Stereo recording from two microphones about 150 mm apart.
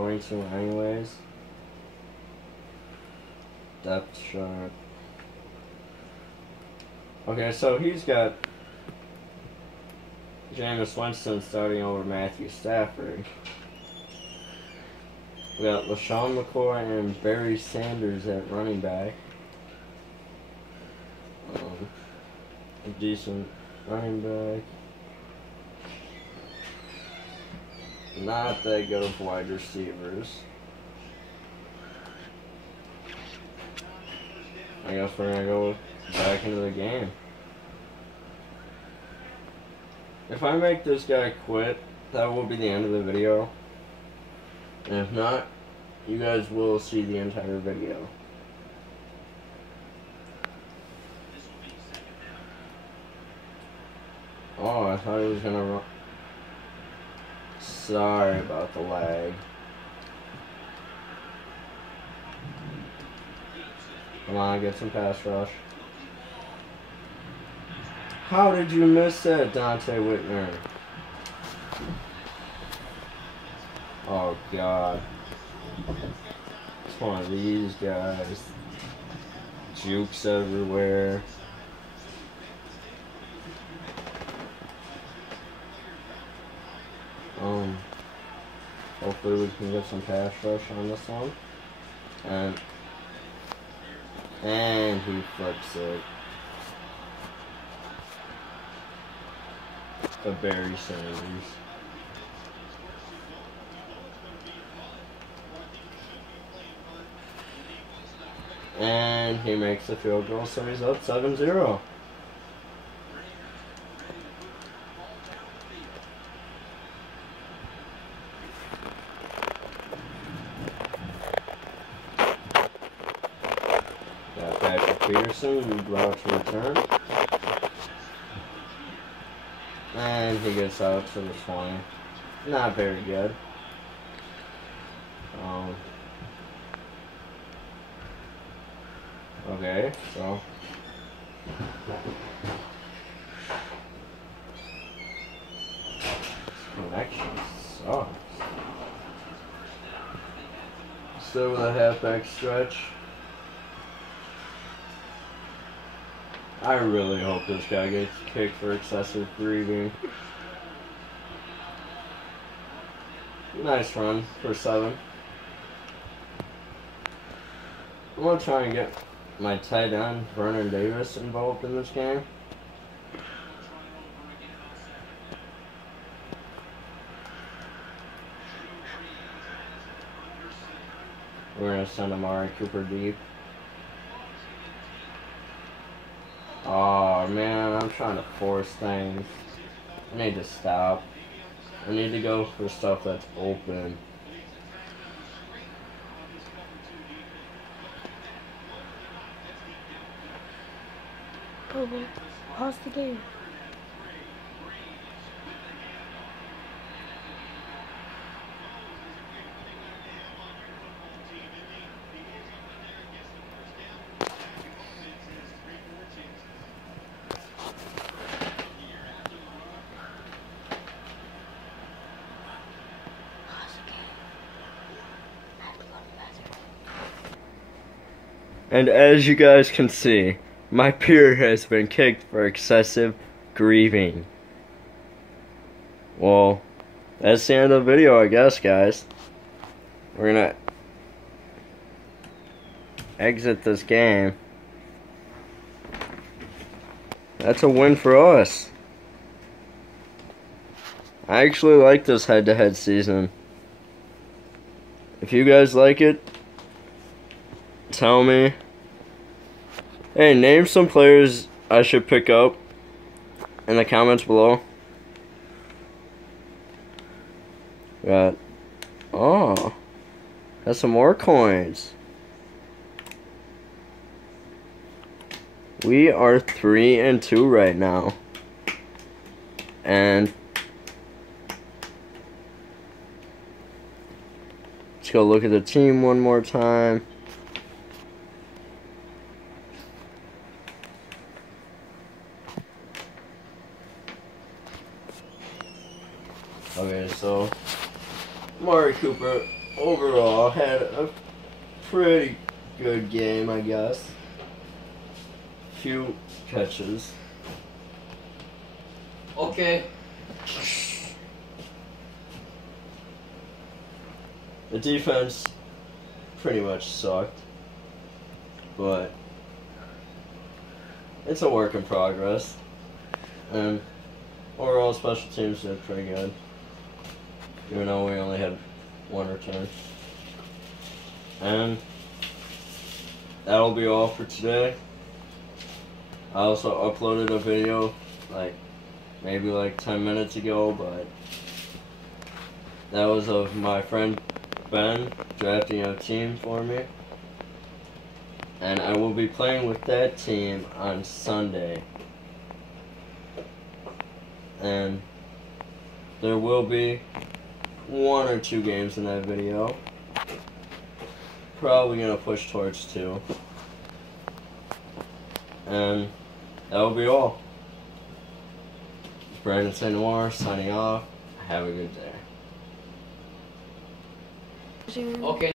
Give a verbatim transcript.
reaching anyways. Depth chart. Okay, so he's got Jameis Winston starting over Matthew Stafford. We got LaShawn McCoy and Barry Sanders at running back. Um, a decent running back. Not that good of wide receivers. I guess we're gonna go back into the game. If I make this guy quit, that will be the end of the video. And if not, you guys will see the entire video. Oh, I thought he was gonna run. Sorry about the lag. Come on, get some pass rush. How did you miss that, Dante Whitner? Oh, God. It's one of these guys. Jukes everywhere. Um, hopefully we can get some pass rush on this one. And, and he flips it. The Barry Sanders. And he makes the field goal, so he's up seven zero. Got Patrick Peterson, route to return. And he gets out to the twenty. Not very good. Um, okay, so. Connection sucks. Still with a halfback stretch. I really hope this guy gets kicked for excessive breathing. Nice run for seven. I'm going to try and get my tight end, Vernon Davis, involved in this game. We're going to send Amari Cooper deep. Oh man, I'm trying to force things. I need to stop. I need to go for stuff that's open. Bobo, how's the game? And as you guys can see, my peer has been kicked for excessive grieving. Well, that's the end of the video, I guess, guys. We're gonna exit this game. That's a win for us. I actually like this head-to-head season. If you guys like it, tell me. Hey, name some players I should pick up in the comments below. Got, oh, that's some more coins. We are three and two right now, and let's go look at the team one more time. Okay, so Amari Cooper overall had a pretty good game, I guess. Few catches. Okay. The defense pretty much sucked, but it's a work in progress. And overall, special teams did pretty good. Even though we only had one return. And that'll be all for today. I also uploaded a video like maybe like ten minutes ago, but that was of my friend Ben drafting a team for me. And I will be playing with that team on Sunday. And there will be one or two games in that video. Probably gonna push towards two. And that will be all. It's Brandon Saint Noir signing off. Have a good day. Okay.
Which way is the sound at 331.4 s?
20° left (ahead or behind).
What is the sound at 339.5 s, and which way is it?
Speech, 30° left (ahead or behind).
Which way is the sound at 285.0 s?
Centre (ahead or behind).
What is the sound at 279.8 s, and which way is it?
Speech, centre (ahead or behind).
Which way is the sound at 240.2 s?
5° right (ahead or behind).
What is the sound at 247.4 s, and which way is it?
Speech, centre (ahead or behind).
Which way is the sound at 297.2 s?
35° left (ahead or behind).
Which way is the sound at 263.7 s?
Centre (ahead or behind).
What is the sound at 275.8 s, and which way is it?
Speech, centre (ahead or behind).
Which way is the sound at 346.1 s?
30° left (ahead or behind).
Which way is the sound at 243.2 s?
5° right (ahead or behind).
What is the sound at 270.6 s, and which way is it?
Speech, centre (ahead or behind).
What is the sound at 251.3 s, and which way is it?
Speech, centre (ahead or behind).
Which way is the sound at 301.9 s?
15° left (ahead or behind).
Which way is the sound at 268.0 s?
Centre (ahead or behind).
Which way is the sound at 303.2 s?
10° left (ahead or behind).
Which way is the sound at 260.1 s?
Centre (ahead or behind).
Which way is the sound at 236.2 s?
5° left (ahead or behind).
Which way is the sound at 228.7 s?
5° left (ahead or behind).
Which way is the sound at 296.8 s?
50° left (ahead or behind).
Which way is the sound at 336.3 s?
25° left (ahead or behind).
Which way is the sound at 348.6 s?
30° left (ahead or behind).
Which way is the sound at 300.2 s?
20° left (ahead or behind).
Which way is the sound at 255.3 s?
5° left (ahead or behind).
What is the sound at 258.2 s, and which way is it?
Speech, centre (ahead or behind).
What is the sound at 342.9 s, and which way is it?
Speech, 20° left (ahead or behind).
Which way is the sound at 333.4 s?
25° left (ahead or behind).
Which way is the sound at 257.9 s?
Centre (ahead or behind).